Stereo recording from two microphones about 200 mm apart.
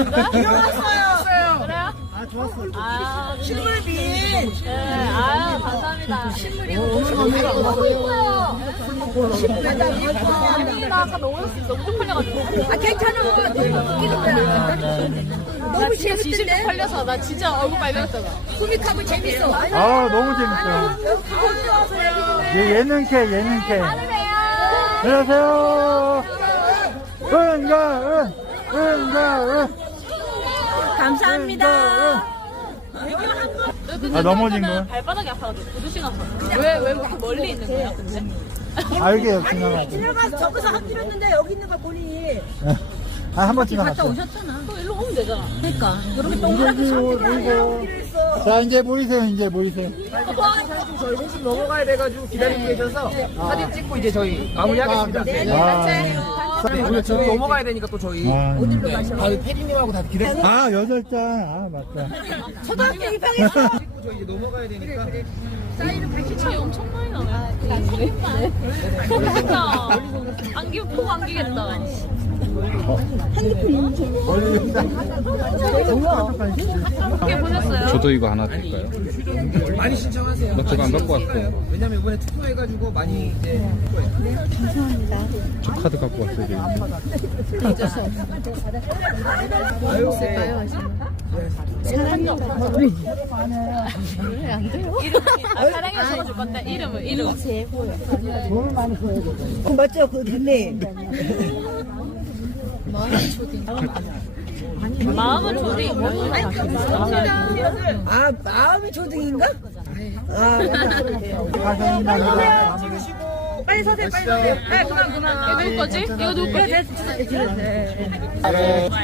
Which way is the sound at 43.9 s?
65° left (ahead or behind).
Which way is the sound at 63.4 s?
55° right (ahead or behind).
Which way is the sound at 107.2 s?
55° left (ahead or behind).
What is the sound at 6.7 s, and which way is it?
Speech, 30° right (ahead or behind).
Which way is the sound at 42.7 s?
20° right (ahead or behind).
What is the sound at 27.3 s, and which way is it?
A man's voice, 10° right (ahead or behind).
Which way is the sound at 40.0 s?
60° right (ahead or behind).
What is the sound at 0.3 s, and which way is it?
Chatter, 60° right (ahead or behind).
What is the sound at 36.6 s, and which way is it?
A man's voice, centre (ahead or behind).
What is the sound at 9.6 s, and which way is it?
Speech, 50° right (ahead or behind).